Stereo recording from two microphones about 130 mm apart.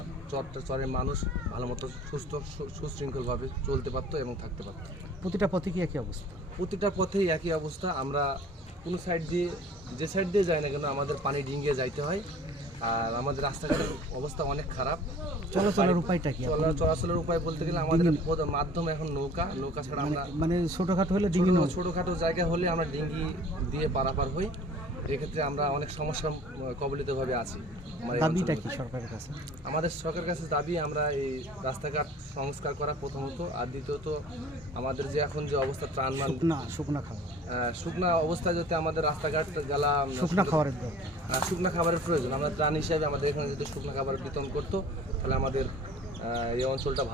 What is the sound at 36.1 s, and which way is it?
Speech, 20° right (ahead or behind).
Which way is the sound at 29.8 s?
55° right (ahead or behind).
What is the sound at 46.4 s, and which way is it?
Speech, 40° right (ahead or behind).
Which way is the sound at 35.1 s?
50° right (ahead or behind).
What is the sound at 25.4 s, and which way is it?
Speech, 50° right (ahead or behind).